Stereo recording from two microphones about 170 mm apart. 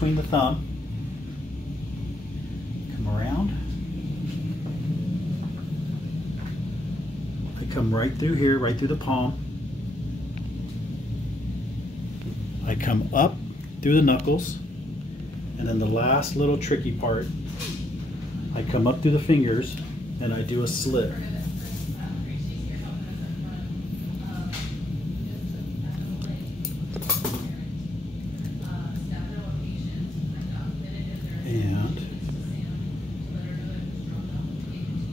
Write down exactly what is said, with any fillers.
between the thumb, come around. I come right through here, right through the palm. I come up through the knuckles, and then the last little tricky part, I come up through the fingers and I do a slit. And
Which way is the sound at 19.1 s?
35° left (ahead or behind).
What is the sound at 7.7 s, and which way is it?
Speech, 20° left (ahead or behind).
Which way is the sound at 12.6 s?
55° left (ahead or behind).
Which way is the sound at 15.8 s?
45° left (ahead or behind).